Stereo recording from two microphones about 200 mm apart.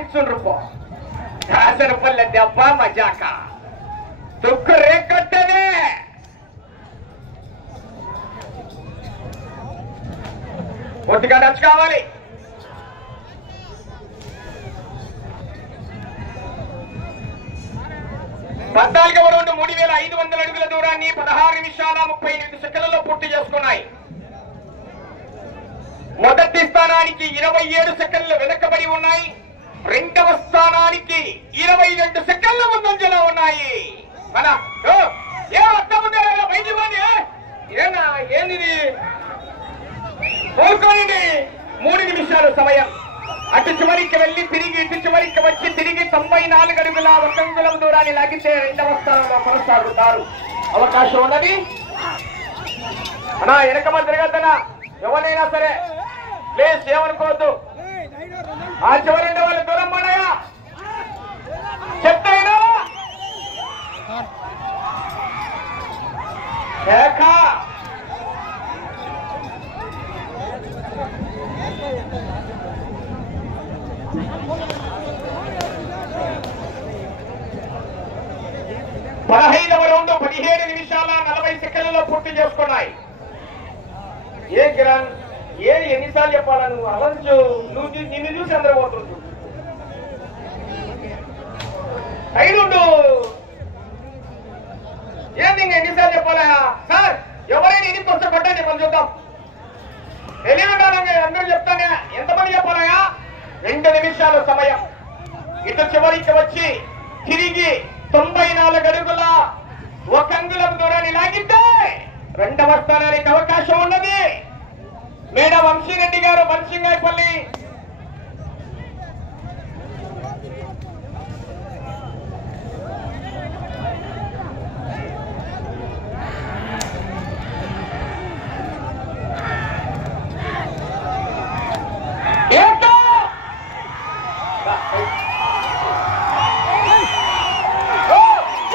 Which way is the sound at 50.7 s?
25° right (ahead or behind).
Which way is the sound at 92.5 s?
45° left (ahead or behind).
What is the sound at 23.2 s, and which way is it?
A man's voice, 60° right (ahead or behind).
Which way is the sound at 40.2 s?
60° right (ahead or behind).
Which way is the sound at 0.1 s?
60° right (ahead or behind).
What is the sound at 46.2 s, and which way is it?
Speech, 55° right (ahead or behind).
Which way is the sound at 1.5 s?
60° right (ahead or behind).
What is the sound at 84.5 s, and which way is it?
A woman's voice, 40° left (ahead or behind).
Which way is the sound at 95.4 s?
50° left (ahead or behind).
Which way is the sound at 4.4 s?
60° right (ahead or behind).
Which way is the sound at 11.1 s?
60° right (ahead or behind).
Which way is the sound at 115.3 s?
35° left (ahead or behind).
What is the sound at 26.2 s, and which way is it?
A man's voice, 60° right (ahead or behind).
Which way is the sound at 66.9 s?
35° left (ahead or behind).